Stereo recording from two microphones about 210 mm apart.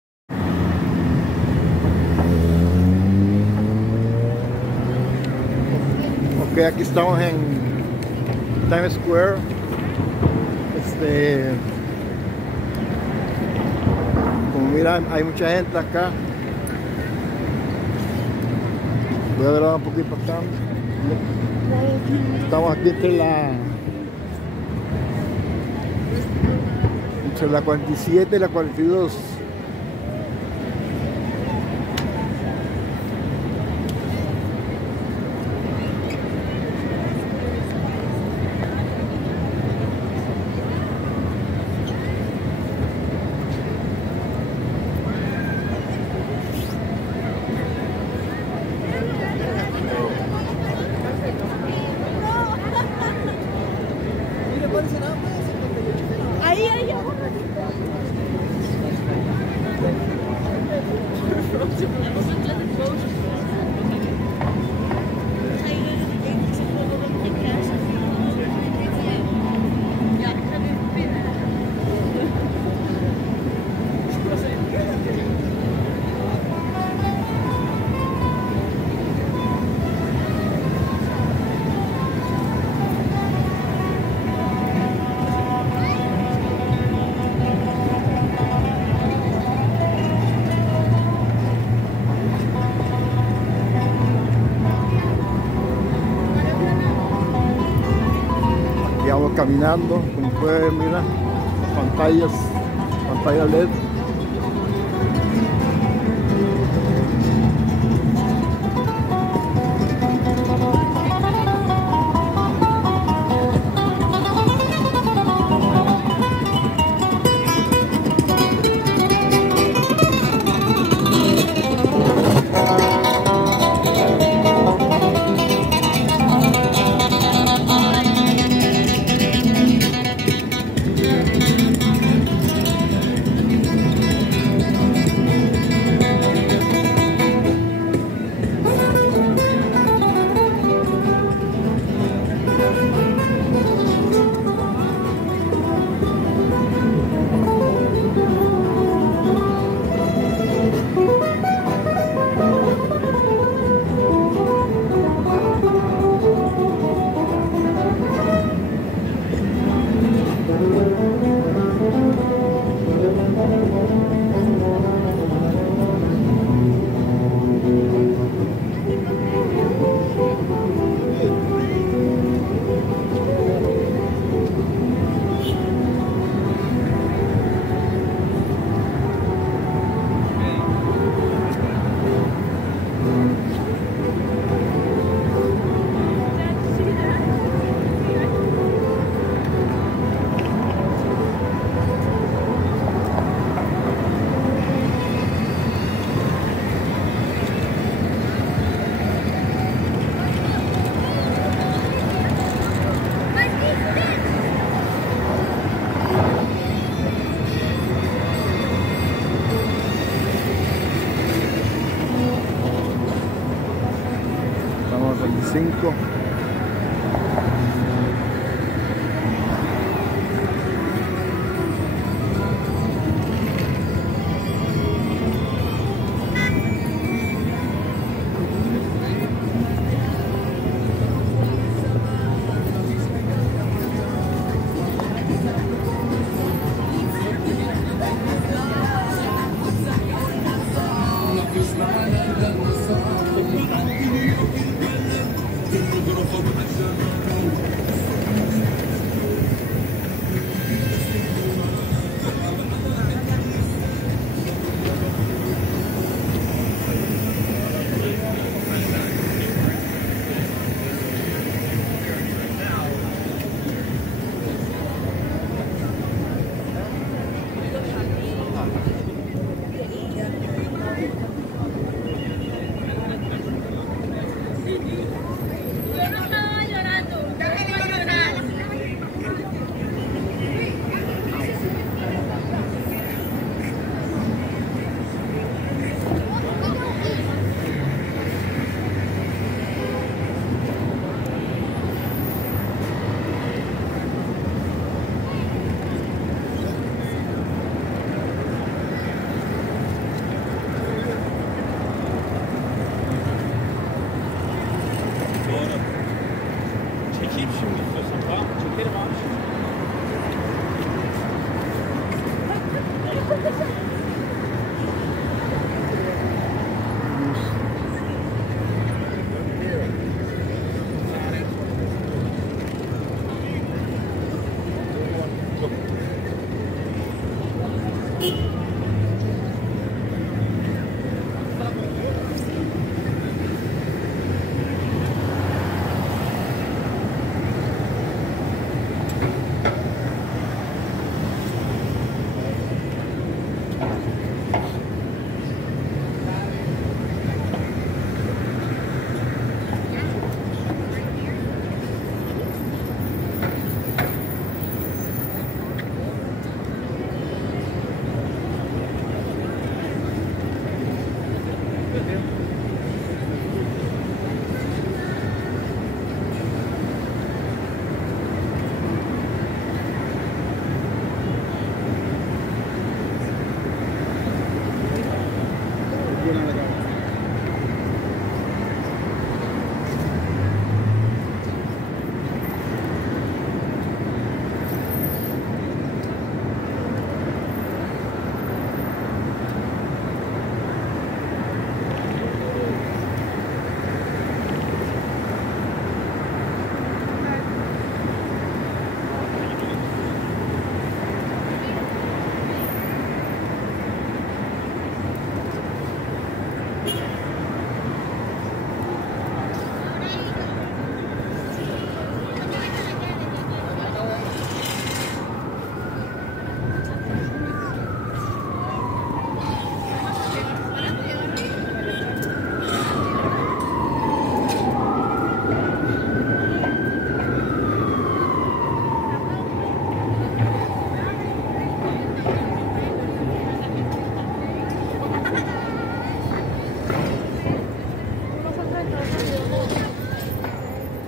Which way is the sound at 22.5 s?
20° left (ahead or behind).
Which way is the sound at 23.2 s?
40° left (ahead or behind).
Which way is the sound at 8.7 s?
5° right (ahead or behind).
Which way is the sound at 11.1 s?
10° right (ahead or behind).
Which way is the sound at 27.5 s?
20° right (ahead or behind).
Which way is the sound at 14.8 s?
10° left (ahead or behind).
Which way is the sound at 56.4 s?
30° left (ahead or behind).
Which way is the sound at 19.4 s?
20° left (ahead or behind).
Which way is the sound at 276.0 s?
55° right (ahead or behind).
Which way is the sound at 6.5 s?
5° right (ahead or behind).